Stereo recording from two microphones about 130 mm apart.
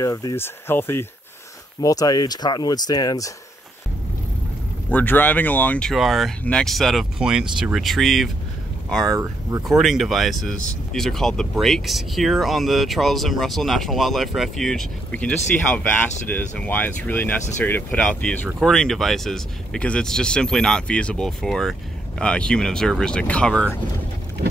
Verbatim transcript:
of these healthy multi-age cottonwood stands. We're driving along to our next set of points to retrieve our recording devices. These are called the brakes here on the Charles M. Russell National Wildlife Refuge. We can just see how vast it is and why it's really necessary to put out these recording devices, because it's just simply not feasible for uh, human observers to cover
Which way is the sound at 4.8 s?
10° left (ahead or behind).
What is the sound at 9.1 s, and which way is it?
Speech, 20° right (ahead or behind).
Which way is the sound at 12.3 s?
Centre (ahead or behind).